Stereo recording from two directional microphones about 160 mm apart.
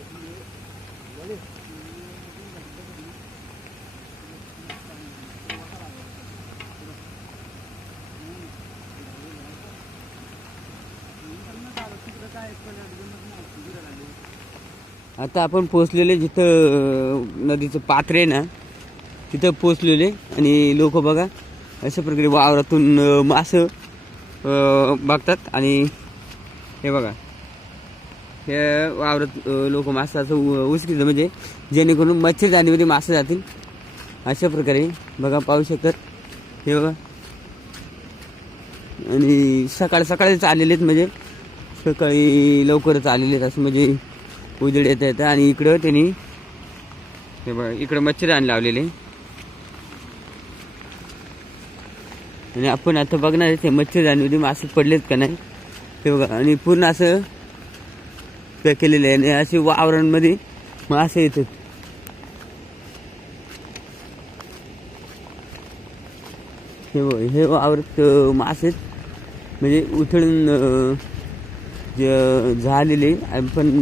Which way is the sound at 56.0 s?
15° left (ahead or behind).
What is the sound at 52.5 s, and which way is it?
Speech, 10° left (ahead or behind).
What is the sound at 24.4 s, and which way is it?
Speech, 10° left (ahead or behind).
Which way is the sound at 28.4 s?
10° left (ahead or behind).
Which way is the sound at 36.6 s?
10° left (ahead or behind).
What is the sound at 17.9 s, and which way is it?
Speech, 10° left (ahead or behind).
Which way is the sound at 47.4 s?
5° left (ahead or behind).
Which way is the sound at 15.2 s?
15° left (ahead or behind).